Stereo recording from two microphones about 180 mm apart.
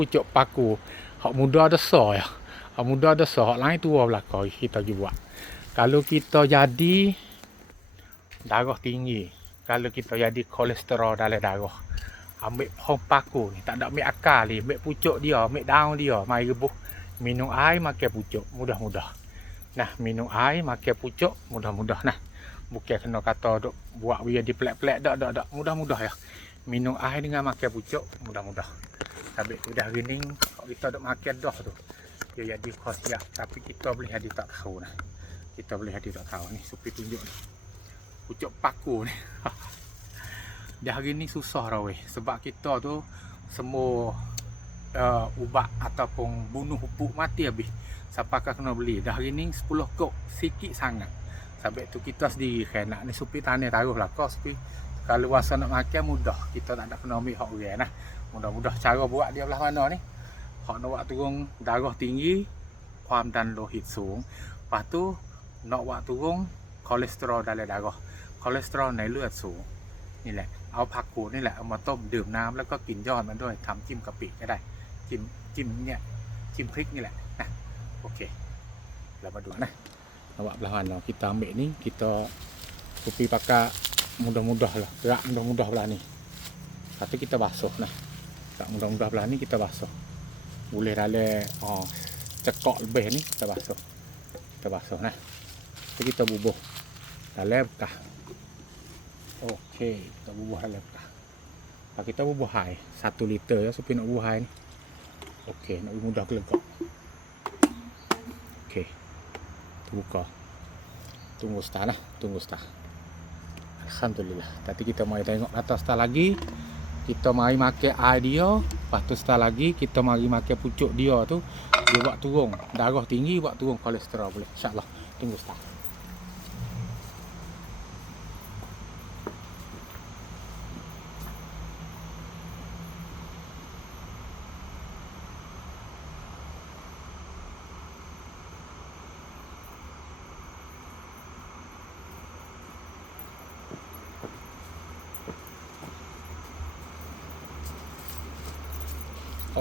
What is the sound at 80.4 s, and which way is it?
Speech, 35° right (ahead or behind).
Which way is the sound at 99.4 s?
60° right (ahead or behind).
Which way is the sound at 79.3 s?
10° right (ahead or behind).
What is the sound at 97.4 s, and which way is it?
Speech, 60° right (ahead or behind).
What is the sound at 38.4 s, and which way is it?
Speech, 5° right (ahead or behind).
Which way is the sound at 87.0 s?
35° right (ahead or behind).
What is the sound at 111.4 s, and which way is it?
Speech, 35° right (ahead or behind).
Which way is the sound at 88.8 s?
55° right (ahead or behind).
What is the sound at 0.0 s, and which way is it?
Speech, 5° right (ahead or behind).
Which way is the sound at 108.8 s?
65° right (ahead or behind).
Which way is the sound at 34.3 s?
10° right (ahead or behind).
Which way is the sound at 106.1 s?
55° right (ahead or behind).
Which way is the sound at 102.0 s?
50° right (ahead or behind).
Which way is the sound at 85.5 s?
40° right (ahead or behind).